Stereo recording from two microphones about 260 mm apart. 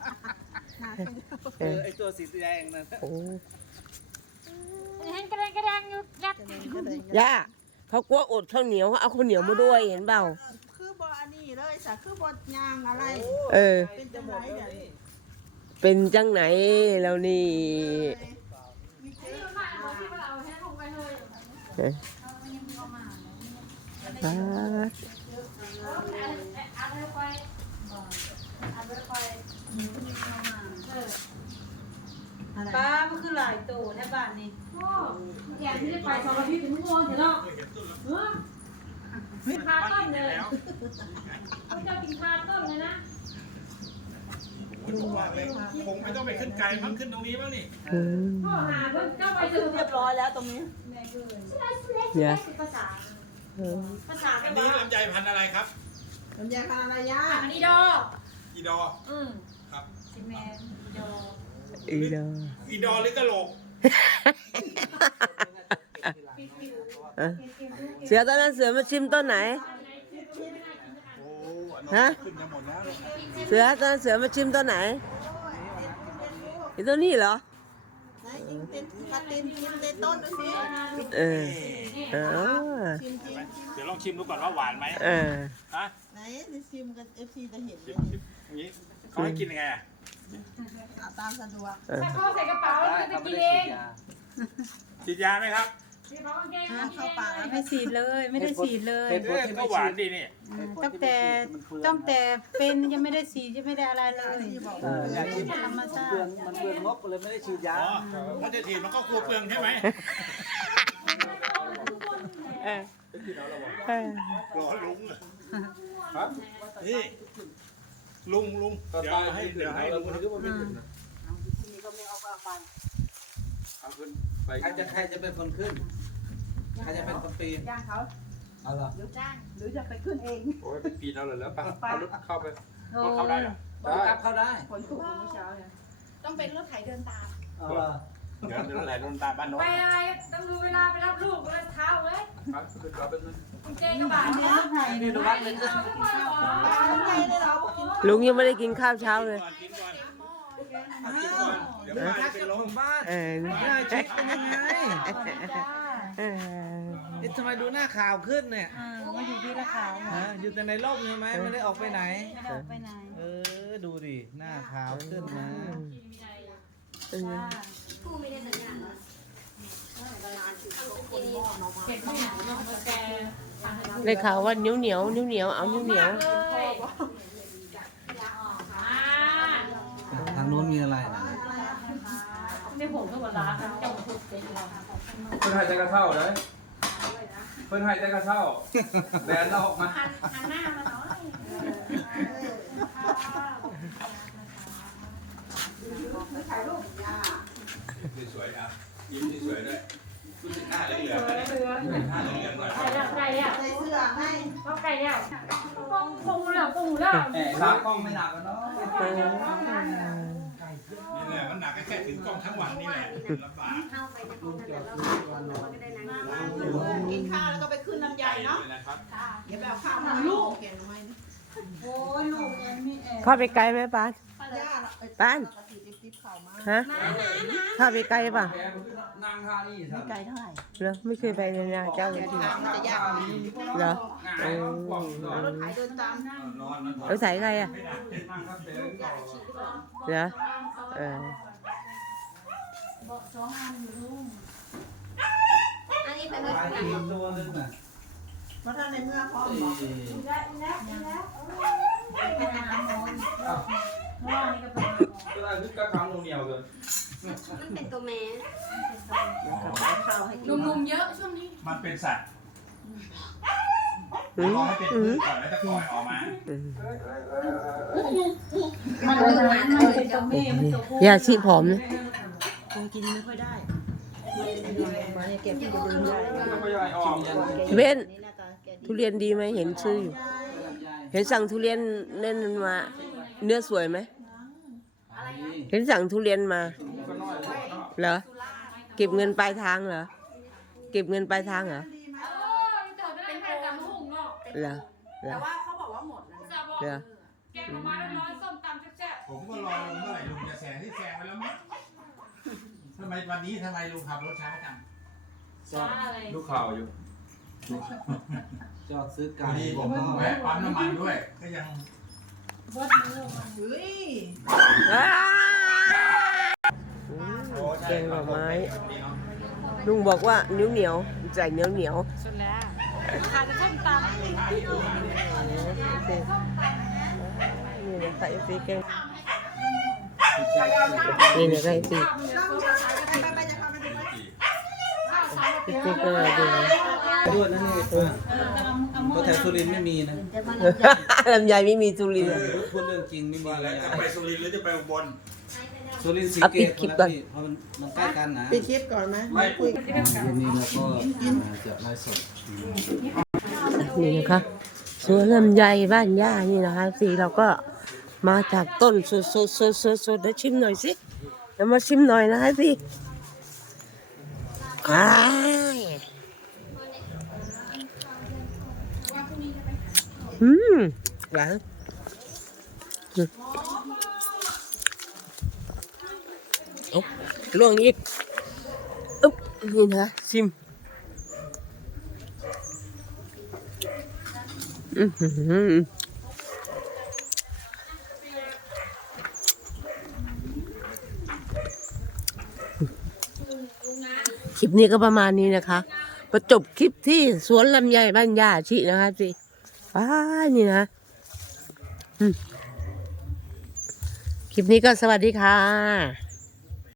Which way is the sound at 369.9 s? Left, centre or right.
Centre.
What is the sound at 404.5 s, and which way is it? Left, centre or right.
Speech, centre.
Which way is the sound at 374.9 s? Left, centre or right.
Centre.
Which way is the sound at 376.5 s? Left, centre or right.
Centre.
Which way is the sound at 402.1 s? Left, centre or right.
Centre.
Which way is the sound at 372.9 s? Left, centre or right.
Centre.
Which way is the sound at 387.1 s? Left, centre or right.
Left.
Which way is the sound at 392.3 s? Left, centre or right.
Centre.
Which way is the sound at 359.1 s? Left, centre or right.
Right.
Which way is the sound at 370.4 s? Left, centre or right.
Centre.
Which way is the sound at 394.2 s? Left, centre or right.
Centre.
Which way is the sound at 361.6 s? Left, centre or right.
Centre.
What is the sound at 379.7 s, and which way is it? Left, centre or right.
Speech, centre.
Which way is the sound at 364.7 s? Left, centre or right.
Centre.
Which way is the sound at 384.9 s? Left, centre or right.
Centre.